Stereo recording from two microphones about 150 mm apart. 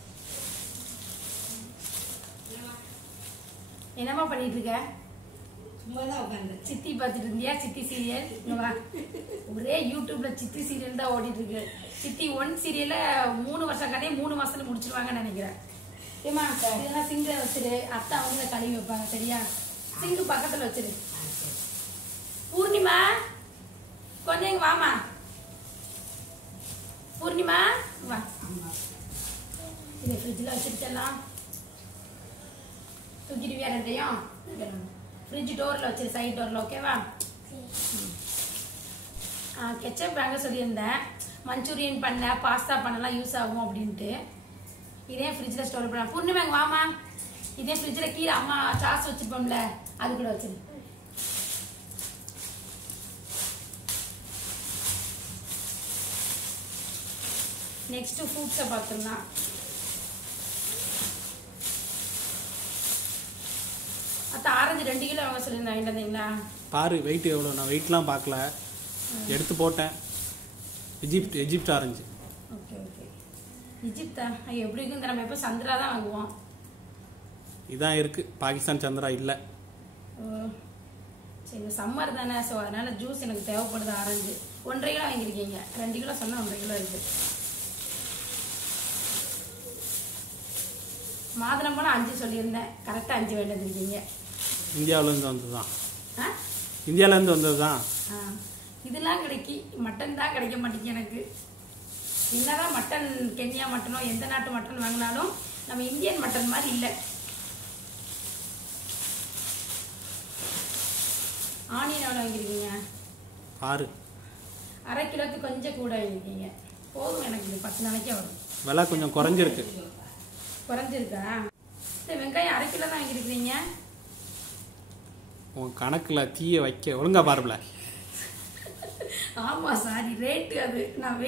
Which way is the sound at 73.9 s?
10° left (ahead or behind).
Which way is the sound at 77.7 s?
15° right (ahead or behind).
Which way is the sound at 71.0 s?
20° right (ahead or behind).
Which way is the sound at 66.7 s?
15° right (ahead or behind).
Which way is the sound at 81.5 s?
5° left (ahead or behind).